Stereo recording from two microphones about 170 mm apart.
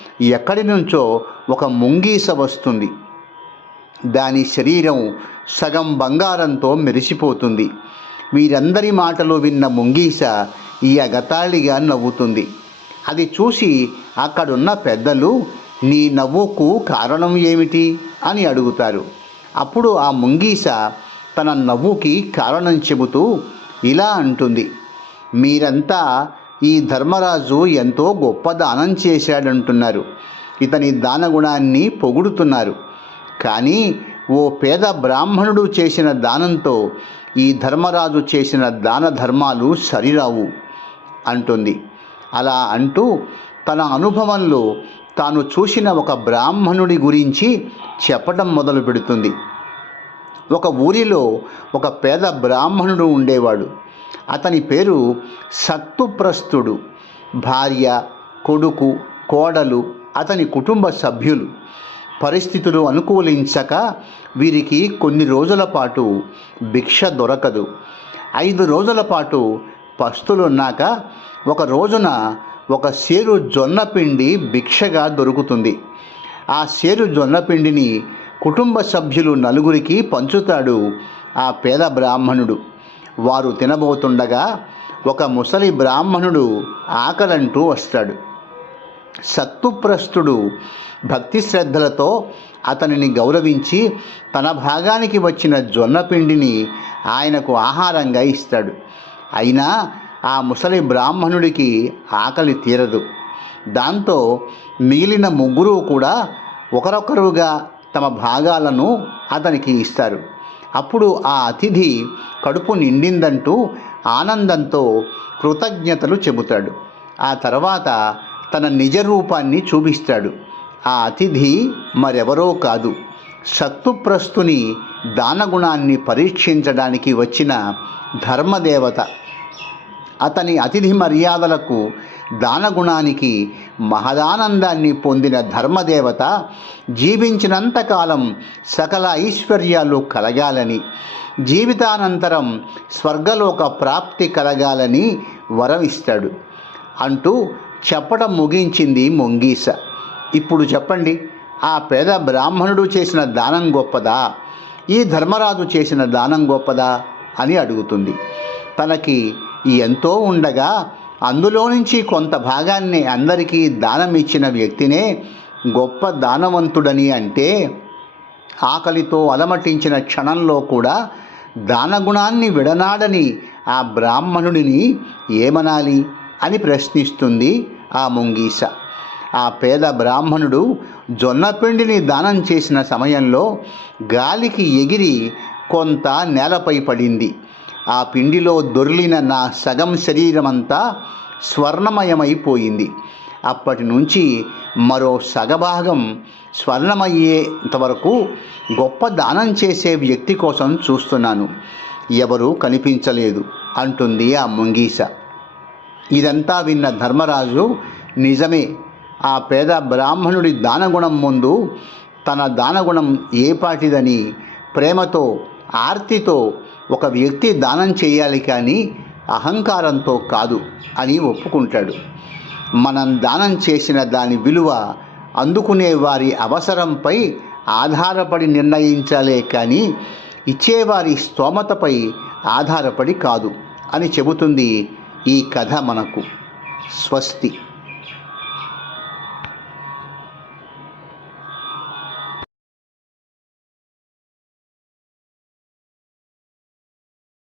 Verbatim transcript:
ఎక్కడి నుంచో ఒక ముంగీస వస్తుంది. దాని శరీరం సగం బంగారంతో మెరిసిపోతుంది. వీరందరి మాటలు విన్న ముంగీస ఈ ఎగతాళిగా నవ్వుతుంది. అది చూసి అక్కడున్న పెద్దలు, నీ నవ్వుకు కారణం ఏమిటి అని అడుగుతారు. అప్పుడు ఆ ముంగీస తన నవ్వుకి కారణం చెబుతూ ఇలా అంటుంది, మీరంతా ఈ ధర్మరాజు ఎంతో గొప్ప దానం చేశాడంటున్నారు, ఇతని దానగుణాన్ని పొగుడుతున్నారు. కానీ ఓ పేద బ్రాహ్మణుడు చేసిన దానంతో ఈ ధర్మరాజు చేసిన దాన ధర్మాలు సరిరావు అంటుంది. అలా అంటూ తన అనుభవంలో తాను చూసిన ఒక బ్రాహ్మణుడి గురించి చెప్పడం మొదలు పెడుతుంది. ఒక ఊరిలో ఒక పేద బ్రాహ్మణుడు ఉండేవాడు. అతని పేరు సత్తుప్రస్తుడు. భార్య, కొడుకు, కోడలు, అతని కుటుంబ సభ్యులు. పరిస్థితులు అనుకూలించక వీరికి కొన్ని రోజుల పాటు భిక్ష దొరకదు. ఐదు రోజుల పాటు పస్తులున్నాక ఒక రోజున ఒక సేరు జొన్నపిండి భిక్షగా దొరుకుతుంది. ఆ సేరు జొన్నపిండిని కుటుంబ సభ్యులు నలుగురికి పంచుతాడు ఆ పేద బ్రాహ్మణుడు. వారు తినబోతుండగా ఒక ముసలి బ్రాహ్మణుడు ఆకలంటూ వస్తాడు. సత్తుప్రస్తుడు భక్తి శ్రద్ధలతో అతనిని గౌరవించి తన భాగానికి వచ్చిన జొన్నపిండిని ఆయనకు ఆహారంగా ఇస్తాడు. అయినా ఆ ముసలి బ్రాహ్మణుడికి ఆకలి తీరదు. దాంతో మిగిలిన ముగ్గురు కూడా ఒకరొకరుగా తమ భాగాలను అతనికి ఇస్తారు. అప్పుడు ఆ అతిథి కడుపు నిండిందంటూ ఆనందంతో కృతజ్ఞతలు చెబుతాడు. ఆ తర్వాత తన నిజ రూపాన్ని చూపిస్తాడు. ఆ అతిథి మరెవరో కాదు, సత్తుప్రస్తుని దానగుణాన్ని పరీక్షించడానికి వచ్చిన ధర్మదేవత. అతని అతిథి మర్యాదలకు, దానగుణానికి మహదానందాన్ని పొందిన ధర్మదేవత జీవించినంతకాలం సకల ఐశ్వర్యాలు కలగాలని, జీవితానంతరం స్వర్గలోక ప్రాప్తి కలగాలని వరం ఇస్తాడు అంటూ చెప్పడం ముగించింది ముంగీస. ఇప్పుడు చెప్పండి, ఆ పేద బ్రాహ్మణుడు చేసిన దానం గొప్పదా, ఈ ధర్మరాజు చేసిన దానం గొప్పదా అని అడుగుతుంది. తనకి ఎంతో ఉండగా అందులో నుంచి కొంత భాగాన్ని అందరికీ దానం ఇచ్చిన వ్యక్తినే గొప్ప దానవంతుడని అంటే, ఆకలితో అలమటించిన క్షణంలో కూడా దానగుణాన్ని విడనాడని ఆ బ్రాహ్మణుడిని ఏమనాలి అని ప్రశ్నిస్తుంది ఆ ముంగీస. ఆ పేద బ్రాహ్మణుడు జొన్నపిండిని దానం చేసిన సమయంలో గాలికి ఎగిరి కొంత నేలపై పడింది. ఆ పిండిలో దొర్లిన నా సగం శరీరమంతా స్వర్ణమయమైపోయింది. అప్పటి నుంచి మరో సగభాగం స్వర్ణమయ్యేంతవరకు గొప్ప దానం చేసే వ్యక్తి కోసం చూస్తున్నాను, ఎవరూ కనిపించలేదు అంటుంది ఆ ముంగీస. ఇదంతా విన్న ధర్మరాజు, నిజమే, ఆ పేద బ్రాహ్మణుడి దానగుణం ముందు తన దానగుణం ఏపాటిదని ప్రేమతో, ఆర్తితో ఒక వ్యక్తి దానం చేయాలి కానీ అహంకారంతో కాదు అని ఒప్పుకుంటాడు. మనం దానం చేసిన దాని విలువ అందుకునే వారి అవసరంపై ఆధారపడి నిర్ణయించాలే కానీ ఇచ్చేవారి స్తోమతపై ఆధారపడి కాదు అని చెబుతుంది ఈ కథ మనకు. స్వస్తి.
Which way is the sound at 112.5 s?
15° left (ahead or behind).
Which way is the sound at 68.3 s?
15° left (ahead or behind).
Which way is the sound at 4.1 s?
15° left (ahead or behind).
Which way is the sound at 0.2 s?
15° left (ahead or behind).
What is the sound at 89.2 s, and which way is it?
A man's voice, 15° left (ahead or behind).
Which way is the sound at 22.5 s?
15° left (ahead or behind).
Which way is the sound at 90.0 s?
15° left (ahead or behind).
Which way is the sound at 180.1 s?
15° left (ahead or behind).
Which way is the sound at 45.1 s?
15° left (ahead or behind).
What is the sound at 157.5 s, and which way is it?
Speech, 15° left (ahead or behind).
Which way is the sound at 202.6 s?
15° left (ahead or behind).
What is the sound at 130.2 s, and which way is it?
A man's voice, 15° left (ahead or behind).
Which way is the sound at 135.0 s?
15° left (ahead or behind).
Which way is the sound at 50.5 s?
15° left (ahead or behind).